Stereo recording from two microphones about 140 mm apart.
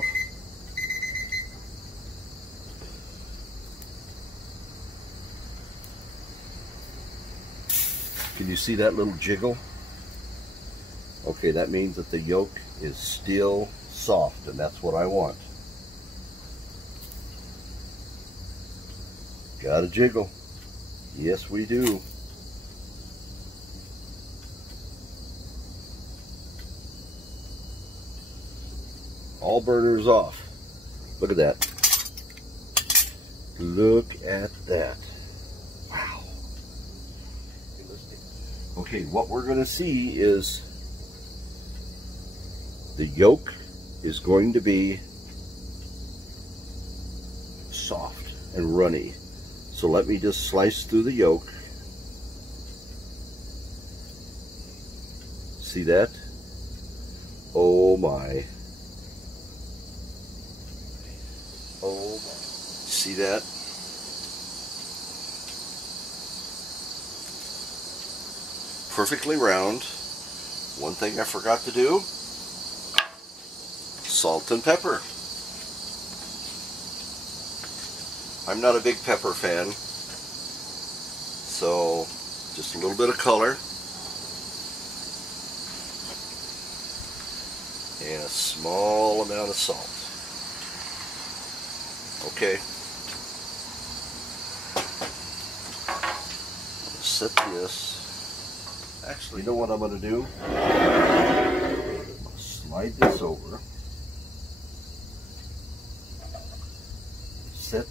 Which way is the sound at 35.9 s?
25° right (ahead or behind).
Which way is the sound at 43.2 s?
30° right (ahead or behind).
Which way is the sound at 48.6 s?
25° right (ahead or behind).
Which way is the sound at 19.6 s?
25° right (ahead or behind).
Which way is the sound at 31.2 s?
30° right (ahead or behind).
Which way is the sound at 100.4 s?
Centre (ahead or behind).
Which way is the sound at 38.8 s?
15° right (ahead or behind).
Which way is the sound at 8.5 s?
25° right (ahead or behind).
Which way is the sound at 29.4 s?
25° right (ahead or behind).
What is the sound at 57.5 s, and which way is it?
Cricket, 25° right (ahead or behind).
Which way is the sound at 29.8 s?
35° right (ahead or behind).